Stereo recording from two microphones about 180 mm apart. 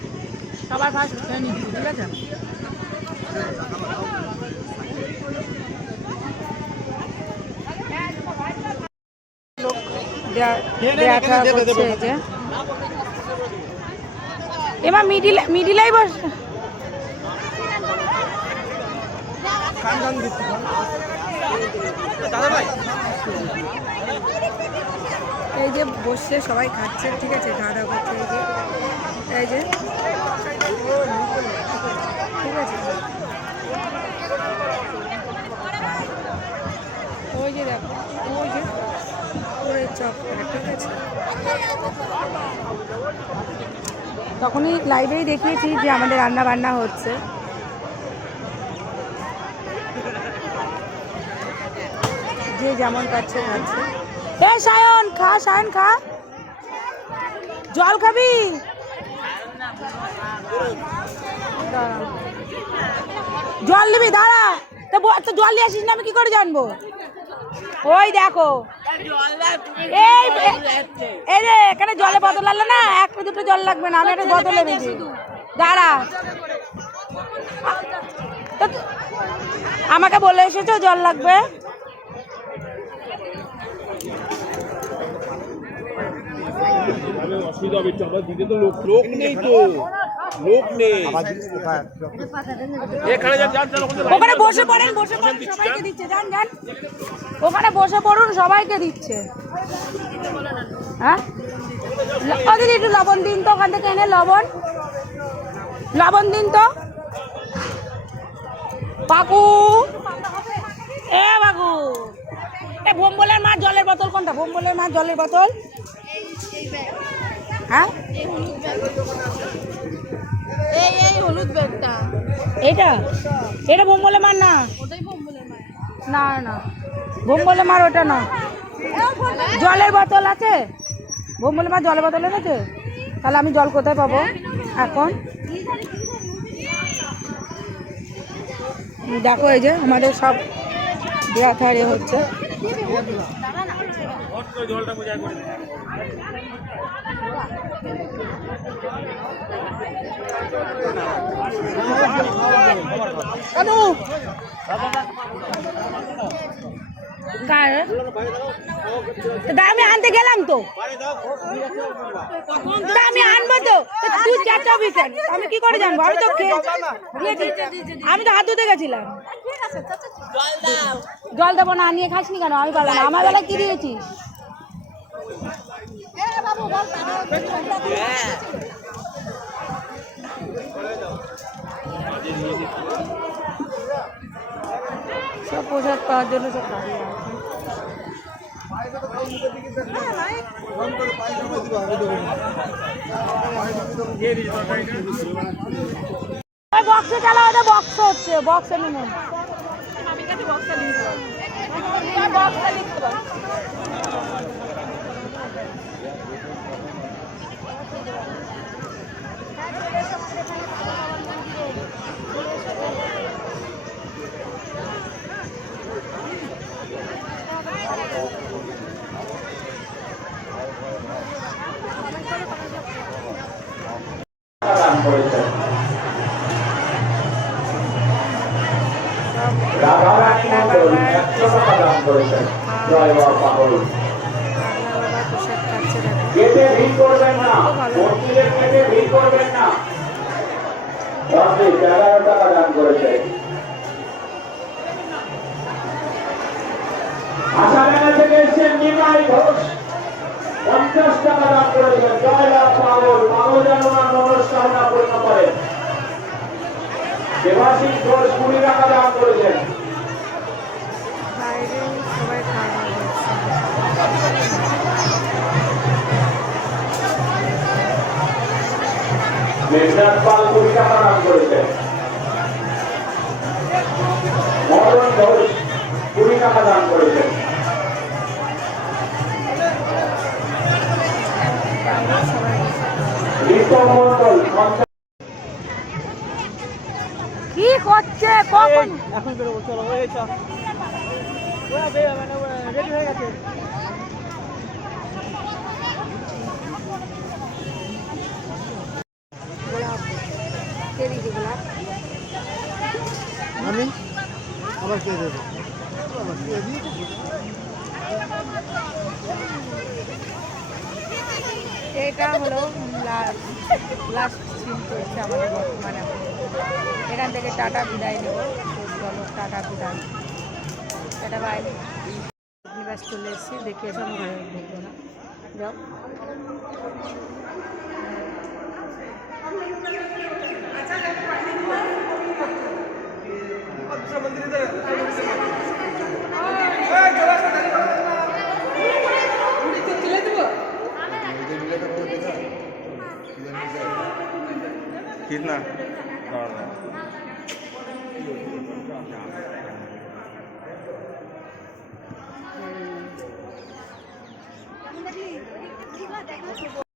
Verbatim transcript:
সবার ফার্স্ট খেয়ে নিচ্ছি, ঠিক আছে? লোক দেখা করছে যে এবার মিডিল মিডিলাই বস এই যে বসে সবাই খাচ্ছে, ঠিক আছে? খাওয়া দাওয়া করছে এই যে এই যে ঠিক আছে। ওই যে দেখো ওই যে ওই চপ করে, ঠিক আছে? তখনই লাইভেই দেখিয়েছি যে আমাদের রান্না বান্না হচ্ছে। যে যেমন পাচ্ছে খাচ্ছে। এ সায়ন খা, সায়ন খা, জল খাবি? জল নিবি? দাঁড়া, তো জল নিয়ে আসিস না, আমি কি করে জানবো? ওই দেখো এই এই রে এখানে জলে বোতল আনলো না, একটা দুটো জল লাগবে না, আমি একটা বোতল এনেছি। দাঁড়া, আমাকে বলে এসেছো জল লাগবে? অসুবিধা হবে, আমরা দিতে তো লোক লোক নেই, তো লোক নেই। ওখানে বসে পড়েন, বসে পড়ুন, সবাইকে দিচ্ছে, যান যান ওখানে বসে পড়ুন, সবাইকে দিচ্ছে। হ্যাঁ ও দিদি একটু লবণ দিন তো, ওখান থেকে এনে লবণ লবণ দিন তো। বাকু এ বাকু, এ ভোম্বলের মা জলের বোতল কোনটা? ভোম্বলের মা জলের বোতল, হ্যাঁ এই এই হলুদ ব্যাগটা, এইটা এটা ভোম্বলে মার না, ওটাই ভোম্বলে মার না, না ভোম্বলে মার ওটা না। জলের বোতল আছে? ভোম্বলে মার জলের বোতল আছে? তাহলে আমি জল কোথায় পাবো এখন? দেখো এই যে আমাদের সব দেয়া থারে হচ্ছে। আমি আনতে গেলাম তো, আমি আনবো তো, তুই চারটা বিকেন আমি কি করে জানবো? আমি তো আমি তো হাত ধুতে গেছিলাম। জল দেবো না, নিয়ে খাসনি কেন? আমি বললাম আমার বেলা কি দিয়েছিস? সব প্রসাদ পাওয়ার জন্য সব দাঁড়িয়ে আছে। বক্সে খেলা ওটা বক্স হচ্ছে বক্সে নিয়ে আমি কাছে বক্সটা নিয়ে যাও বক্সটা লিখতে পারো রাধারানী মন্ডল একশো টাকা দান করেছেন জয় বাবা পাগল গেটে ভিড় করবেন না মন্দিরের গেটে ভিড় করবেন না পঁচিশ এগারো টাকা দান করেছে আসামেনা থেকে এসেছেন নিমাই ঘোষ পঞ্চাশ টাকা দান করেছেন জয় বাবা পাগল পাগল যেন ওনার মনস্কামনা পূর্ণ করেন দেবাশিস ঘোষ কুড়ি টাকা দান করেছেন মেঘনাথ পাল কুড়ি টাকা দান করেছেন মদন ঘোষ কুড়ি টাকা দান করেছেন রিপন মন্ডল কি করছে কখন এখন করে চলো এই চল ওরা বে মানে রেডি হয়ে গেছে গোলাপ কেরি দি গোলাপ আমি আবার কে দেব আবার কে দি এটা হলো লাস্ট লাস্ট সিন করছে আমাদের বর্তমানে এখান থেকে টাটা বিদায় নেব চলো টাটা বিদায় টাটা বাই নিবাস চলে এসেছি দেখে এসে আমি ঘরে ঢুকবো না যাও कितना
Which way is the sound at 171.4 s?
15° right (ahead or behind).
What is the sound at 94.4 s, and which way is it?
Speech, 30° left (ahead or behind).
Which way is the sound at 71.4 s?
10° left (ahead or behind).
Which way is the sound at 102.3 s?
10° left (ahead or behind).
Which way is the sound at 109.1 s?
25° right (ahead or behind).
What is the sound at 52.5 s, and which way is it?
Chatter, 15° left (ahead or behind).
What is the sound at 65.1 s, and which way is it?
Speech, 30° right (ahead or behind).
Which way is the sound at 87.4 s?
35° right (ahead or behind).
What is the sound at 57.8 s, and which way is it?
Speech, 25° left (ahead or behind).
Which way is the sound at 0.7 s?
25° right (ahead or behind).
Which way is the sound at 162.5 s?
40° right (ahead or behind).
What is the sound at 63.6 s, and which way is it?
Speech, 20° left (ahead or behind).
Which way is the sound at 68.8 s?
50° right (ahead or behind).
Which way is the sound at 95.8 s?
40° left (ahead or behind).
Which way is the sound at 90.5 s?
40° right (ahead or behind).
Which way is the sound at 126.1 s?
20° right (ahead or behind).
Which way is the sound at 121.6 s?
40° right (ahead or behind).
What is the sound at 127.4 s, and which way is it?
Speech, 25° right (ahead or behind).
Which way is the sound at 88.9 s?
50° right (ahead or behind).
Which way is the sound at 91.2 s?
25° left (ahead or behind).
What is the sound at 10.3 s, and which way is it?
Speech, 5° left (ahead or behind).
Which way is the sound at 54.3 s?
25° left (ahead or behind).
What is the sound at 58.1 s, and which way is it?
Speech, 10° left (ahead or behind).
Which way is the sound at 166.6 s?
Centre (ahead or behind).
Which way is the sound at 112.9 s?
55° right (ahead or behind).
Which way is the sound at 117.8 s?
20° right (ahead or behind).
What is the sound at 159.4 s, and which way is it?
Speech, 40° right (ahead or behind).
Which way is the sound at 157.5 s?
50° right (ahead or behind).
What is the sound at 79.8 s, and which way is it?
Speech, centre (ahead or behind).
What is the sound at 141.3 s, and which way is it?
Speech, 35° right (ahead or behind).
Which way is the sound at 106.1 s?
30° right (ahead or behind).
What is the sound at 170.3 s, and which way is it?
A woman's voice, 35° right (ahead or behind).